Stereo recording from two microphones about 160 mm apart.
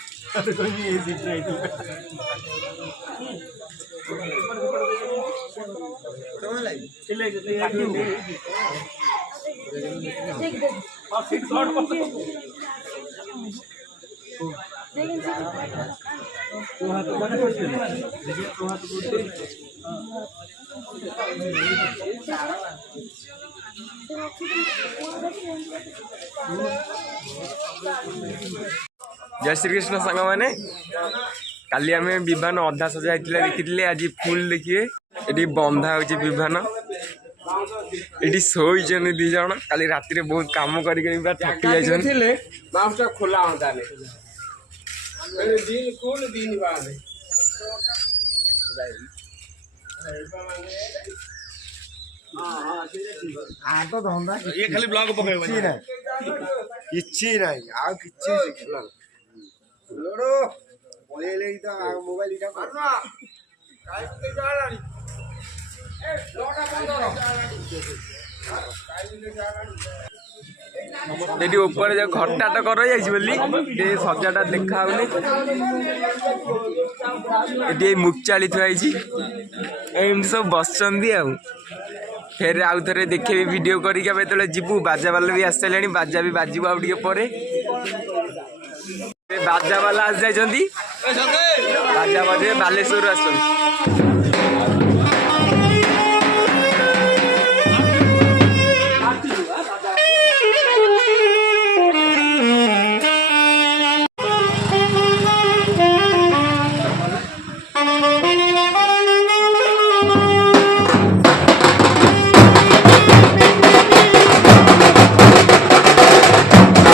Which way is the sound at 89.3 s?
Centre (ahead or behind).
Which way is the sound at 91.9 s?
5° right (ahead or behind).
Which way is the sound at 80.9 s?
5° right (ahead or behind).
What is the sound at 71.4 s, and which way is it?
A man's voice, 5° right (ahead or behind).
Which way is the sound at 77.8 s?
25° left (ahead or behind).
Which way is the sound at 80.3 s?
15° left (ahead or behind).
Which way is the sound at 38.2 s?
10° left (ahead or behind).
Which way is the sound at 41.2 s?
40° left (ahead or behind).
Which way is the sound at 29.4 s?
5° left (ahead or behind).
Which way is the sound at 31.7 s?
5° left (ahead or behind).